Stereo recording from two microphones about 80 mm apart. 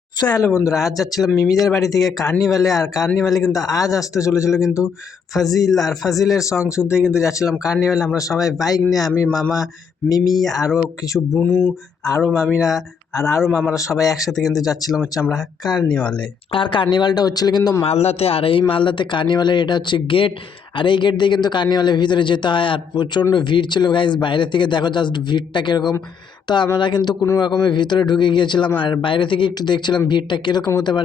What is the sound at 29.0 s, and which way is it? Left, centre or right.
A man's voice, left.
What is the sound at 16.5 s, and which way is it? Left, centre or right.
Speech, left.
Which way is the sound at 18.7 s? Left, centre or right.
Left.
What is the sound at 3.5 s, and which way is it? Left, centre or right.
Speech, left.